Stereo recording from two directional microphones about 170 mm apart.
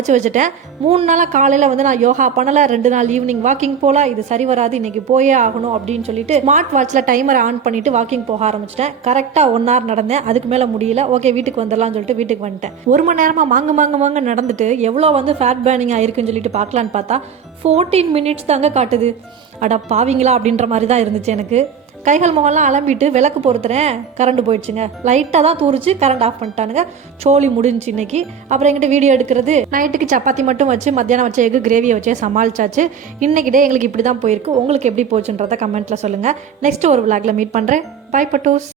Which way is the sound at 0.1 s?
45° right (ahead or behind).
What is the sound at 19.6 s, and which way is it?
A woman's voice, 40° right (ahead or behind).